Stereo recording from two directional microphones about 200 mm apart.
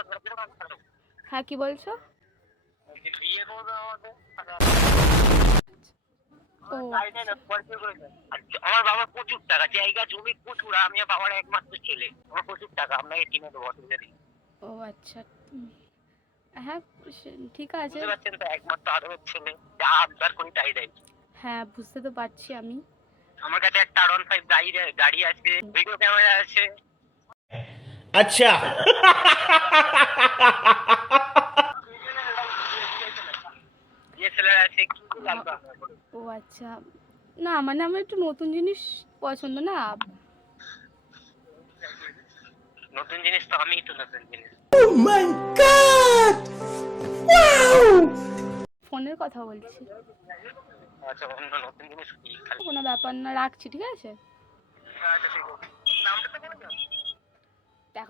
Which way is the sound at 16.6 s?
10° right (ahead or behind).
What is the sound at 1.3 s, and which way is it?
Speech, 10° right (ahead or behind).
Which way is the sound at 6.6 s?
15° left (ahead or behind).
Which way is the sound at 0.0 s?
20° left (ahead or behind).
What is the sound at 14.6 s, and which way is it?
Speech, 5° right (ahead or behind).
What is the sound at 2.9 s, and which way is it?
Speech, 30° left (ahead or behind).